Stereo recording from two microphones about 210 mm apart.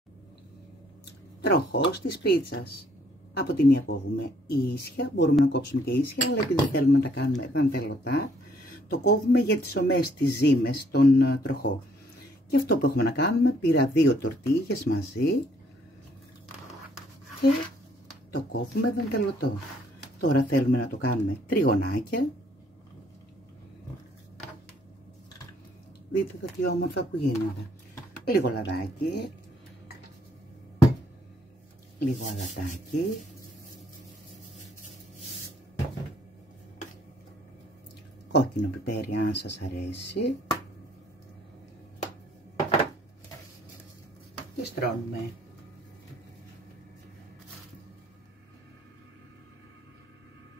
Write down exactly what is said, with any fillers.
Τροχός της πίτσας. Από τη μία κόβουμε ίσια, μπορούμε να κόψουμε και ίσια, αλλά επειδή δεν θέλουμε να τα κάνουμε δαντελωτά, το κόβουμε για τις ομές, τις ζύμες στον τροχό. Και αυτό που έχουμε να κάνουμε, πήρα δύο τορτίγες μαζί και το κόβουμε δαντελωτό. Τώρα θέλουμε να το κάνουμε τριγωνάκια. Δείτε τα τι όμορφα που γίνονται. Λίγο λαδάκι. Λίγο αλατάκι. Κόκκινο πιπέρι αν σας αρέσει. Και στρώνουμε.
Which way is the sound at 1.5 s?
50° left (ahead or behind).